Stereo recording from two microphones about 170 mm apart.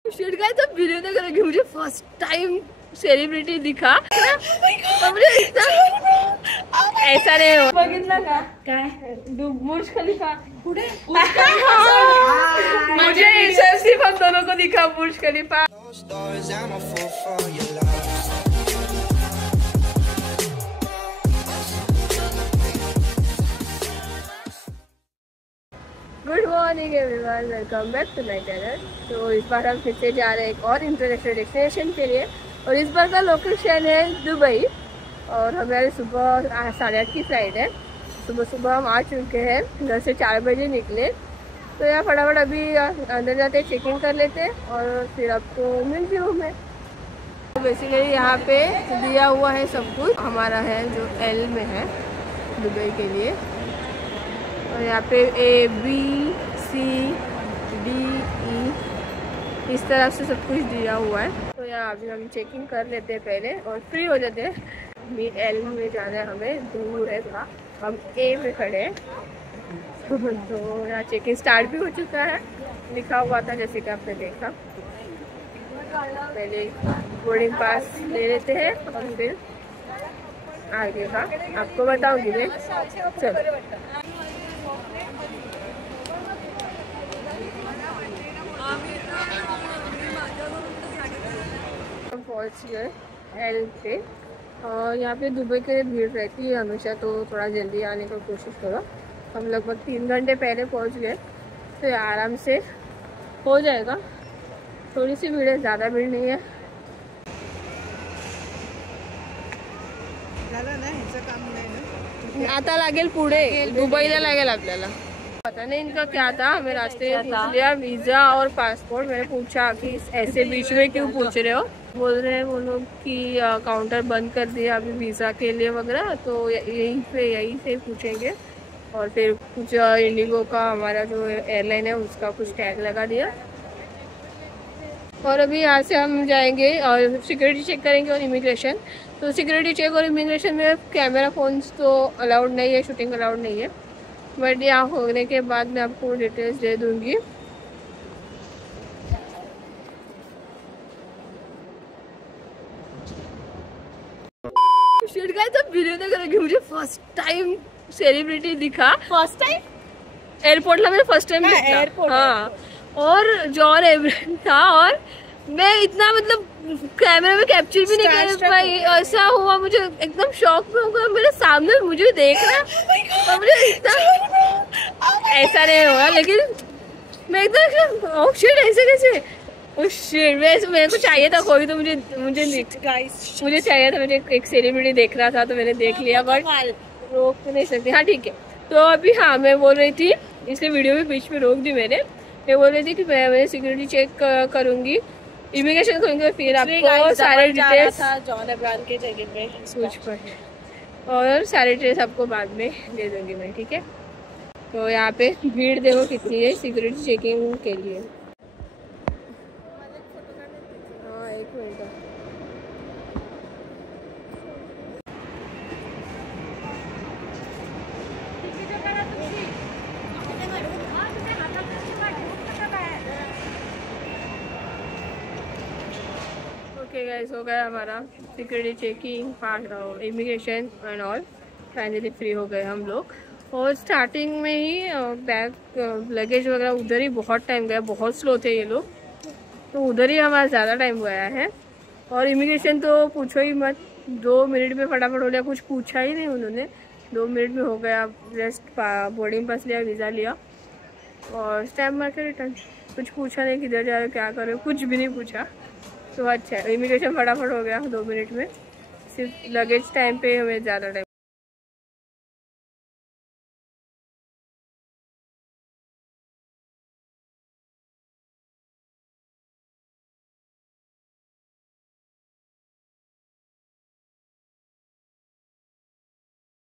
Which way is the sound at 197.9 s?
25° right (ahead or behind).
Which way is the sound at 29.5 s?
15° right (ahead or behind).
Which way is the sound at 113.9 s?
Centre (ahead or behind).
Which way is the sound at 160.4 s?
5° right (ahead or behind).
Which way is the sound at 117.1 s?
15° left (ahead or behind).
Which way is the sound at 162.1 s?
5° right (ahead or behind).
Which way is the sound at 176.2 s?
Centre (ahead or behind).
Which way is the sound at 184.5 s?
5° right (ahead or behind).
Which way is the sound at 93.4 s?
15° right (ahead or behind).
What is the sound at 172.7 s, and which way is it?
Speech, 50° right (ahead or behind).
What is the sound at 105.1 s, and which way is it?
Speech, 25° right (ahead or behind).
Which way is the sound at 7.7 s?
15° right (ahead or behind).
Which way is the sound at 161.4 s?
85° right.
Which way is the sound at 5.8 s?
35° right (ahead or behind).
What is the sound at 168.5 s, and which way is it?
A woman's voice, centre (ahead or behind).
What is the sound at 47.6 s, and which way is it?
A woman's voice, 15° left (ahead or behind).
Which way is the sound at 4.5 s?
45° right (ahead or behind).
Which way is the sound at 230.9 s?
5° right (ahead or behind).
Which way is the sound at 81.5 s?
15° right (ahead or behind).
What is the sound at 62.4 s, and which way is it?
Speech, 15° right (ahead or behind).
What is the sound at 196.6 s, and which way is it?
A woman's voice, 25° right (ahead or behind).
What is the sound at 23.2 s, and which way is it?
Music, centre (ahead or behind).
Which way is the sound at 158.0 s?
Centre (ahead or behind).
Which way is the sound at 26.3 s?
20° right (ahead or behind).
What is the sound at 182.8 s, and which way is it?
A woman's voice, 35° right (ahead or behind).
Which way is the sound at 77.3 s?
10° right (ahead or behind).